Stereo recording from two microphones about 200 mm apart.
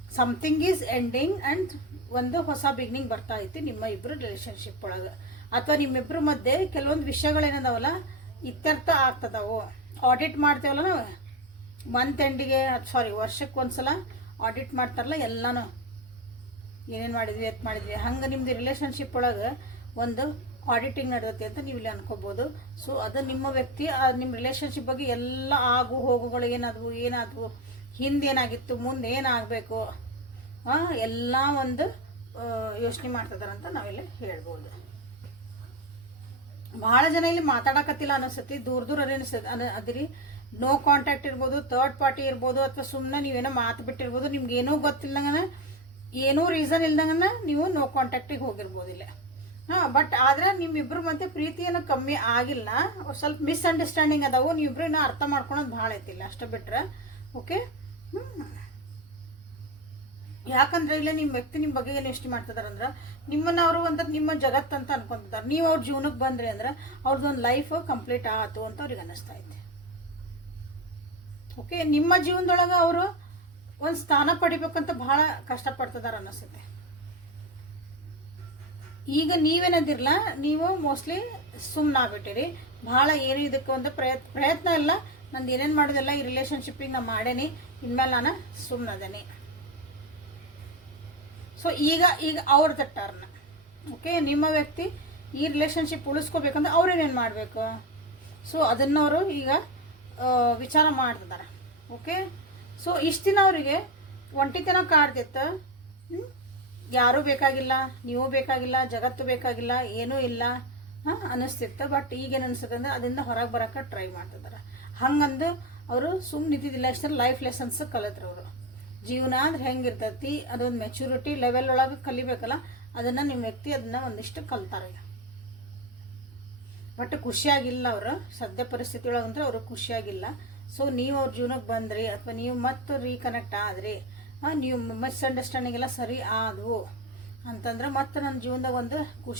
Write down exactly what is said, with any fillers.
Something is ending and ಒಂದು ಹೊಸ beginning ಬರ್ತಾ ಐತಿ ನಿಮ್ಮ ಇಬ್ಬರು ರಿಲೇಷನ್ಶಿಪ್ ಒಳಗೆ. ಅಥವಾ ನಿಮ್ಮಿಬ್ಬರ ಮಧ್ಯೆ ಕೆಲವೊಂದು ವಿಷಯಗಳೇನದಾವಲ್ಲ ಇತ್ಯರ್ಥ ಆಗ್ತದವು. ಆಡಿಟ್ ಮಾಡ್ತೇವಲ್ಲ ನಾವು ಮಂತ್ ಎಂಡಿಗೆ, ಸಾರಿ ವರ್ಷಕ್ಕೆ ಒಂದ್ಸಲ ಆಡಿಟ್ ಮಾಡ್ತಾರಲ್ಲ ಎಲ್ಲನೂ ಏನೇನು ಮಾಡಿದ್ವಿ ಎತ್ ಮಾಡಿದ್ವಿ, ಹಂಗೆ ನಿಮ್ಮದು ರಿಲೇಷನ್ಶಿಪ್ ಒಳಗೆ ಒಂದು ಆಡಿಟಿಂಗ್ ನಡೆದೈತಿ ಅಂತ ನೀವು ಇಲ್ಲಿ ಅನ್ಕೋಬೋದು. ಸೊ ಅದು ನಿಮ್ಮ ವ್ಯಕ್ತಿ ನಿಮ್ಮ ರಿಲೇಷನ್ಶಿಪ್ ಬಗ್ಗೆ ಎಲ್ಲ ಆಗು ಹೋಗುಗಳು ಏನಾದವು ಏನಾದವು ಹಿಂದೇನಾಗಿತ್ತು ಮುಂದೆ ಏನಾಗಬೇಕು ಎಲ್ಲ ಒಂದು ಯೋಚನೆ ಮಾಡ್ತಿದಾರಂತ ನಾವಿಲ್ಲಿ ಹೇಳ್ಬೋದು. ಭಾಳ ಜನ ಇಲ್ಲಿ ಮಾತಾಡಕತ್ತಿಲ್ಲ ಅನಿಸ್ತತಿ, ದೂರ ದೂರ ಅನಿಸ್ತದೆ ಅನ ಅದಿರಿ ನೋ ಕಾಂಟ್ಯಾಕ್ಟ್ ಇರ್ಬೋದು, ಥರ್ಡ್ ಪಾರ್ಟಿ ಇರ್ಬೋದು, ಅಥವಾ ಸುಮ್ಮನೆ ನೀವೇನೋ ಮಾತು ಬಿಟ್ಟಿರ್ಬೋದು, ನಿಮ್ಗೆ ಏನೂ ಗೊತ್ತಿಲ್ಲದಂಗನ ಏನೂ ರೀಸನ್ ಇಲ್ದಂಗನ ನೀವು ನೋ ಕಾಂಟ್ಯಾಕ್ಟಿಗೆ ಹೋಗಿರ್ಬೋದು ಇಲ್ಲ. ಹಾಂ, ಬಟ್ ಆದರೆ ನಿಮ್ಮಿಬ್ಬರು ಮತ್ತೆ ಪ್ರೀತಿ ಏನೋ ಕಮ್ಮಿ ಆಗಿಲ್ಲ, ಸ್ವಲ್ಪ ಮಿಸ್ಅಂಡರ್ಸ್ಟ್ಯಾಂಡಿಂಗ್ ಅದಾವು, ನೀವಿಬ್ರು ಇನ್ನೂ ಅರ್ಥ ಮಾಡ್ಕೊಳೋದು ಭಾಳ ಐತಿಲ್ಲ ಅಷ್ಟು ಬಿಟ್ರೆ. ಓಕೆ, ಹ್ಞೂ ಯಾಕಂದ್ರೆ ಇಲ್ಲ ನಿಮ್ಮ ವ್ಯಕ್ತಿ ನಿಮ್ಮ ಬಗ್ಗೆ ಏನು ಯೋಚನೆ ಮಾಡ್ತಿದಾರಂದ್ರೆ ನಿಮ್ಮನ್ನ ಅವರು ಅಂತ ನಿಮ್ಮ ಜಗತ್ತು ಅಂತ ಅನ್ಕೊಂತಿದ್ದಾರೆ. ನೀವು ಅವ್ರ ಜೀವನಕ್ಕೆ ಬಂದ್ರಿ ಅಂದ್ರೆ ಅವ್ರದ್ದೊಂದು ಲೈಫ್ ಕಂಪ್ಲೀಟ್ ಆಯ್ತು ಅಂತ ಅವ್ರಿಗೆ ಅನ್ನಿಸ್ತಾ ಐತೆ. ಓಕೆ, ನಿಮ್ಮ ಜೀವನದೊಳಗೆ ಅವರು ಒಂದು ಸ್ಥಾನ ಪಡಿಬೇಕಂತ ಭಾಳ ಕಷ್ಟಪಡ್ತಿದಾರ ಅನ್ನಿಸುತ್ತೆ. ಈಗ ನೀವೇನದಿರಲ್ಲ, ನೀವು ಮೋಸ್ಟ್ಲಿ ಸುಮ್ಮನಾಗ್ಬಿಟ್ಟಿರಿ. ಭಾಳ ಏನು ಇದಕ್ಕೆ ಒಂದು ಪ್ರಯತ್ನ ಪ್ರಯತ್ನ ಇಲ್ಲ, ನಂದು ಏನೇನು ಮಾಡೋದಿಲ್ಲ ಈ ರಿಲೇಷನ್ಶಿಪ್ಪಿಗೆ ನಾನು ಮಾಡೇನಿ, ಇನ್ಮೇಲೆ ನಾನು ಸುಮ್ಮನದೇನಿ. ಸೊ ಈಗ ಈಗ ಅವ್ರದ್ದು ಟರ್ನ್. ಓಕೆ, ನಿಮ್ಮ ವ್ಯಕ್ತಿ ಈ ರಿಲೇಷನ್ಶಿಪ್ ಉಳಿಸ್ಕೋಬೇಕಂದ್ರೆ ಅವ್ರೇನೇನು ಮಾಡಬೇಕು, ಸೊ ಅದನ್ನವರು ಈಗ ವಿಚಾರ ಮಾಡ್ತಿದ್ದಾರೆ. ಓಕೆ, ಸೊ ಇಷ್ಟು ದಿನ ಅವರಿಗೆ ಒಂಟಿತನ ಕಾಡ್ತಿತ್ತು, ಯಾರೂ ಬೇಕಾಗಿಲ್ಲ, ನೀವು ಬೇಕಾಗಿಲ್ಲ, ಜಗತ್ತು ಬೇಕಾಗಿಲ್ಲ, ಏನೂ ಇಲ್ಲ ಹಾಂ ಅನ್ನಿಸ್ತಿತ್ತು. ಬಟ್ ಈಗೇನು ಅನಿಸುತ್ತೆ ಅಂದರೆ ಅದರಿಂದ ಹೊರಗೆ ಬರೋಕ್ಕೆ ಟ್ರೈ ಮಾಡ್ತಿದ್ದಾರೆ. ಹಂಗಂದು ಅವರು ಸುಮ್ಮನೆ ನಿಂತಿದ್ದಿಲ್ಲ, ಇಷ್ಟರ ಲೈಫ್ ಲೆಸನ್ಸ್ ಕಲಿತ್ರು ಅವರು. ಜೀವನ ಅಂದ್ರೆ ಹೆಂಗಿರ್ತೈತಿ ಅದೊಂದು ಮೆಚುರಿಟಿ ಲೆವೆಲ್ ಒಳಗೆ ಕಲಿಬೇಕಲ್ಲ, ಅದನ್ನು ನಿಮ್ಮ ವ್ಯಕ್ತಿ ಅದನ್ನು ಒಂದಿಷ್ಟು ಕಲ್ತಾರೆ. ಬಟ್ ಖುಷಿಯಾಗಿಲ್ಲ ಅವರು, ಸದ್ಯ ಪರಿಸ್ಥಿತಿ ಒಳಗಂದ್ರೆ ಅವರು ಖುಷಿಯಾಗಿಲ್ಲ. ಸೊ ನೀವು ಅವ್ರ ಜೀವನಕ್ಕೆ ಬಂದ್ರಿ ಅಥವಾ ನೀವು ಮತ್ತೆ ರೀಕನೆಕ್ಟ್ ಆದ್ರಿ, ನೀವು ಮಿಸ್ಅಂಡರ್ಸ್ಟ್ಯಾಂಡಿಂಗ್ ಎಲ್ಲ ಸರಿ ಆದವು ಅಂತಂದ್ರೆ ಮತ್ತೆ ನನ್ನ ಜೀವನದಾಗ ಒಂದು ಖುಷಿ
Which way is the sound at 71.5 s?
45° left (ahead or behind).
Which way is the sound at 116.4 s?
45° left (ahead or behind).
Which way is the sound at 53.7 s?
45° left (ahead or behind).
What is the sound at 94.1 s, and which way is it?
A woman's voice, 45° left (ahead or behind).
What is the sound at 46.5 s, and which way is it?
Speech, 45° left (ahead or behind).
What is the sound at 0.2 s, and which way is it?
A woman's voice, 45° left (ahead or behind).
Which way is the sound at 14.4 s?
45° left (ahead or behind).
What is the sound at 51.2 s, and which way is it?
Speech, 45° left (ahead or behind).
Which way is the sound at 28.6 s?
45° left (ahead or behind).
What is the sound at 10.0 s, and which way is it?
A woman's voice, 45° left (ahead or behind).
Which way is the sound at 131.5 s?
50° left (ahead or behind).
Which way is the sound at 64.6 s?
45° left (ahead or behind).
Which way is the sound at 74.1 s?
45° left (ahead or behind).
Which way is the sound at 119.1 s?
45° left (ahead or behind).